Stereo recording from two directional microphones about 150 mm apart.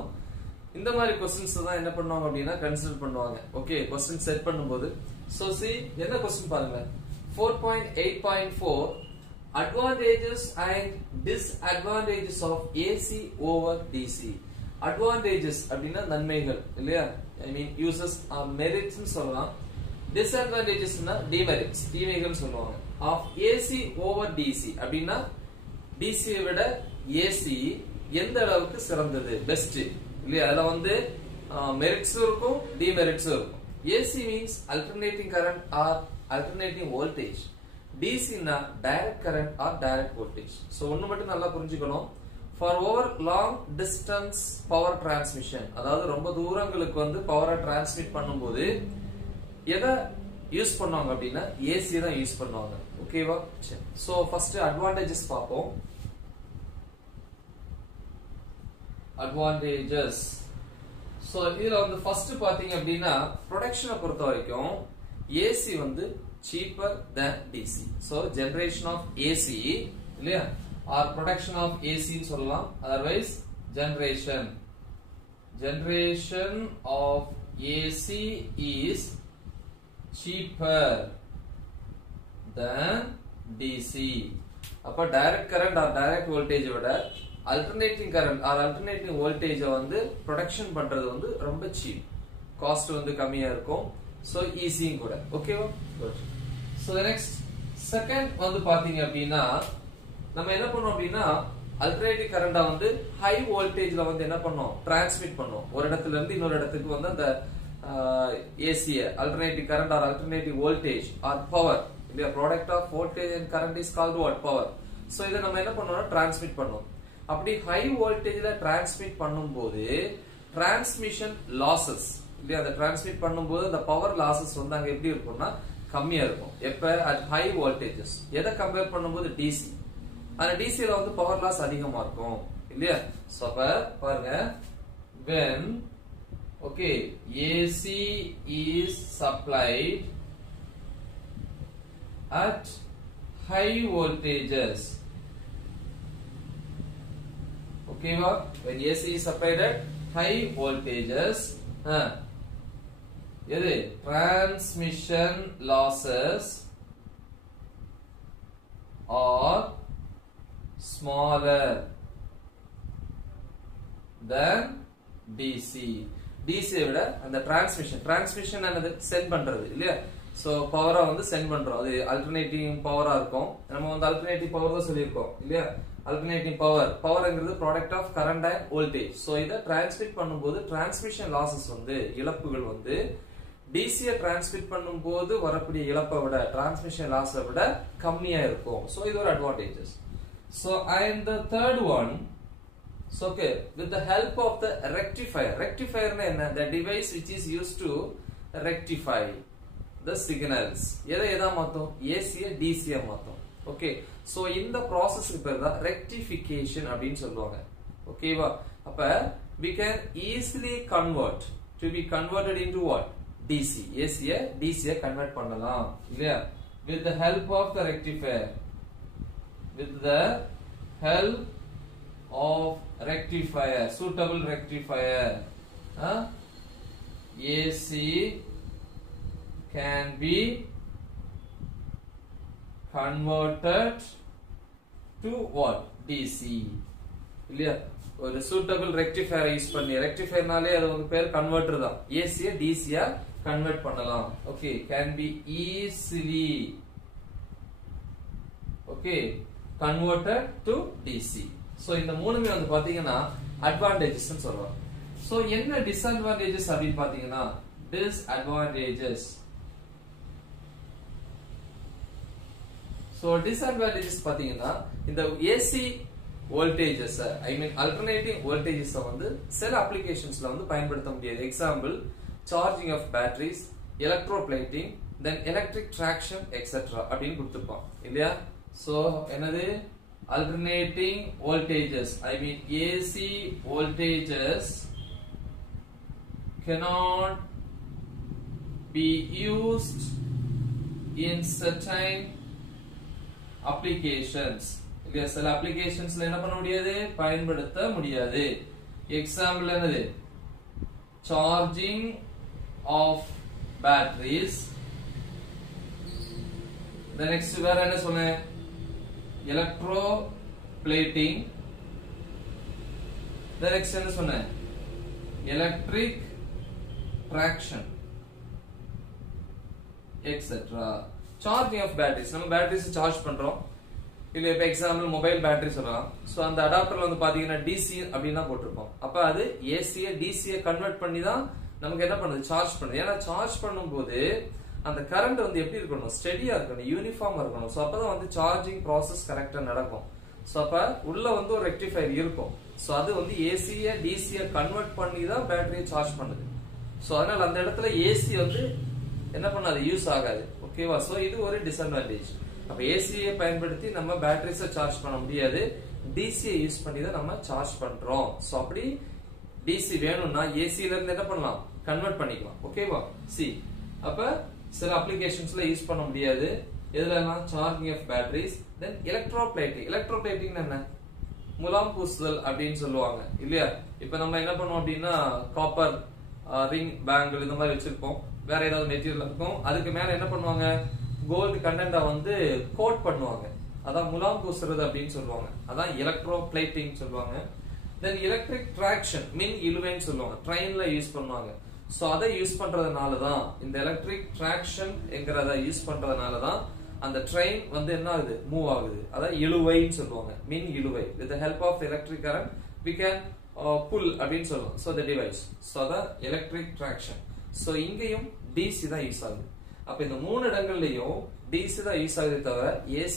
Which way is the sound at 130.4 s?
15° left (ahead or behind).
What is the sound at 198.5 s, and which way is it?
A man's voice, 15° left (ahead or behind).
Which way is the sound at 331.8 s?
15° left (ahead or behind).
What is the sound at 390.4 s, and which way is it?
A man's voice, 10° left (ahead or behind).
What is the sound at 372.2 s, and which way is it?
A man's voice, 20° left (ahead or behind).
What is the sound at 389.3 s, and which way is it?
A man's voice, 15° left (ahead or behind).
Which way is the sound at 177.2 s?
15° left (ahead or behind).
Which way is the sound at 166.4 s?
20° left (ahead or behind).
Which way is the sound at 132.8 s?
15° left (ahead or behind).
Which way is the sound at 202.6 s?
15° left (ahead or behind).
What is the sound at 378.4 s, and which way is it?
A man's voice, 10° left (ahead or behind).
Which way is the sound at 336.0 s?
15° left (ahead or behind).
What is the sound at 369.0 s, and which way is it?
A man's voice, 10° left (ahead or behind).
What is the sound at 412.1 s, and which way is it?
A man's voice, 15° left (ahead or behind).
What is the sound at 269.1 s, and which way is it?
A man's voice, 15° left (ahead or behind).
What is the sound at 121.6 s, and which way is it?
A man's voice, 10° left (ahead or behind).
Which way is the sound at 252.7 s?
25° left (ahead or behind).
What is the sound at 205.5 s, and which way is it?
A man's voice, 15° left (ahead or behind).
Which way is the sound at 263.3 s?
20° left (ahead or behind).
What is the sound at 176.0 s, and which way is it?
Speech, 20° left (ahead or behind).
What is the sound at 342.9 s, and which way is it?
A man's voice, 15° left (ahead or behind).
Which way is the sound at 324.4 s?
20° left (ahead or behind).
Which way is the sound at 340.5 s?
15° left (ahead or behind).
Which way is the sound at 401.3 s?
15° left (ahead or behind).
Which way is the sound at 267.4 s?
25° left (ahead or behind).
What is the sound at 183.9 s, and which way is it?
A man's voice, 15° left (ahead or behind).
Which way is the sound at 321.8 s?
10° left (ahead or behind).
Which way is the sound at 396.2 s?
10° left (ahead or behind).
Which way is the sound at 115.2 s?
15° left (ahead or behind).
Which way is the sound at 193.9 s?
25° left (ahead or behind).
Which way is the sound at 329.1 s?
10° left (ahead or behind).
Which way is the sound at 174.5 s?
20° left (ahead or behind).